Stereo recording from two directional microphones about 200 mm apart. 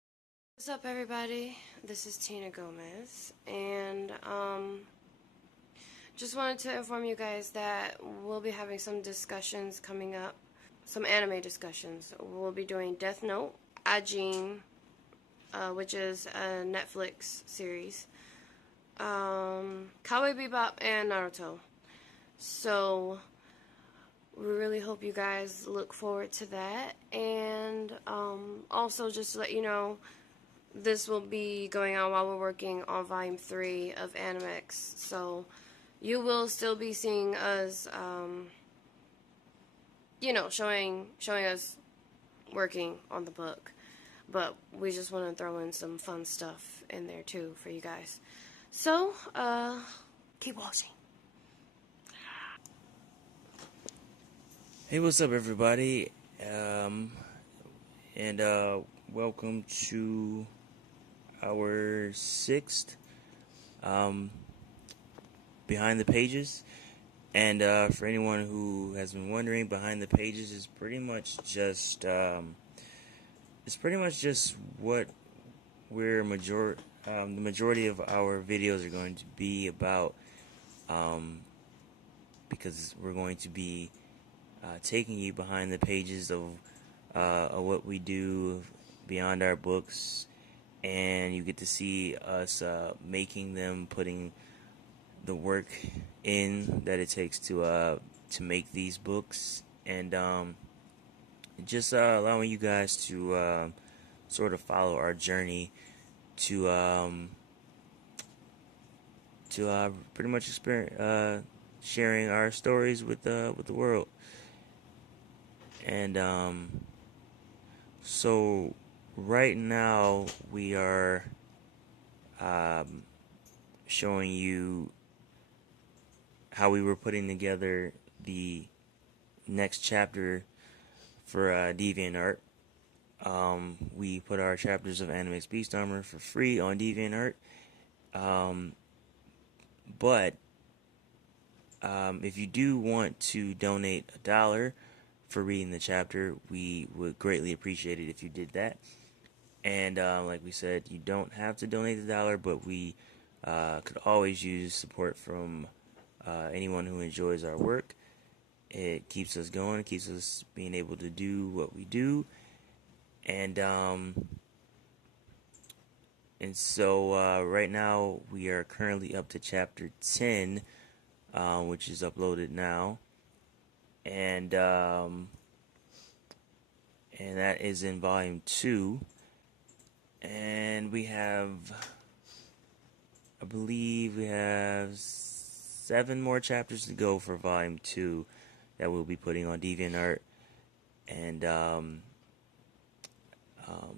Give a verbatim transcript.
What's up, everybody? This is Tina Gomez, and um, just wanted to inform you guys that we'll be having some discussions coming up, some anime discussions. We'll be doing Death Note, Ajin, uh, which is a Netflix series, um, Cowboy Bebop, and Naruto. So we really hope you guys look forward to that, and um, also just to let you know, this will be going on while we're working on Volume three of Animex, so you will still be seeing us, um, you know, showing showing us working on the book, but we just want to throw in some fun stuff in there too for you guys. So, uh, keep watching. Hey, what's up, everybody? Um, and uh, welcome to our sixth um, Behind the Pages. And uh, for anyone who has been wondering, Behind the Pages is pretty much just um, it's pretty much just what we're major um, the majority of our videos are going to be about, um, because we're going to be uh, taking you behind the pages of, uh, of what we do beyond our books. And you get to see us uh, making them, putting the work in that it takes to uh, to make these books, and um, just uh, allowing you guys to uh, sort of follow our journey to um, to uh, pretty much experience, uh, sharing our stories with uh, with the world. And um, so. Right now, we are um, showing you how we were putting together the next chapter for uh, DeviantArt. Um, we put our chapters of Animex Beast Armor for free on DeviantArt. Um, but um, if you do want to donate a dollar for reading the chapter, we would greatly appreciate it if you did that. And uh, like we said, you don't have to donate the dollar, but we uh, could always use support from uh, anyone who enjoys our work. It keeps us going, it keeps us being able to do what we do. And um, and so uh, right now we are currently up to chapter ten, uh, which is uploaded now. And um, and that is in volume two. And we have, I believe we have seven more chapters to go for volume two that we'll be putting on DeviantArt. And um, um,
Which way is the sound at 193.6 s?
55° right (ahead or behind).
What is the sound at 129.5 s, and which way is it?
Speech, 55° right (ahead or behind).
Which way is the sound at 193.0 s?
55° right (ahead or behind).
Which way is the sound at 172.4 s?
55° right (ahead or behind).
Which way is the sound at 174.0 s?
55° right (ahead or behind).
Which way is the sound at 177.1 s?
55° right (ahead or behind).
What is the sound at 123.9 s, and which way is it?
Speech, 55° right (ahead or behind).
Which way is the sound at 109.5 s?
55° right (ahead or behind).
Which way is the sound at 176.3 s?
55° right (ahead or behind).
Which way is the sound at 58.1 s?
55° right (ahead or behind).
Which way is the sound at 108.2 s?
55° right (ahead or behind).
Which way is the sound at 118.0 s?
55° right (ahead or behind).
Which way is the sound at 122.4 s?
55° right (ahead or behind).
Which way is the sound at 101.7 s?
55° right (ahead or behind).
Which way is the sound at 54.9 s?
55° right (ahead or behind).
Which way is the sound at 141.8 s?
55° right (ahead or behind).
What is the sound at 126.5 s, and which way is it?
Speech, 55° right (ahead or behind).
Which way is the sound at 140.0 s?
55° right (ahead or behind).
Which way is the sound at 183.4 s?
55° right (ahead or behind).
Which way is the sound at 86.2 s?
55° right (ahead or behind).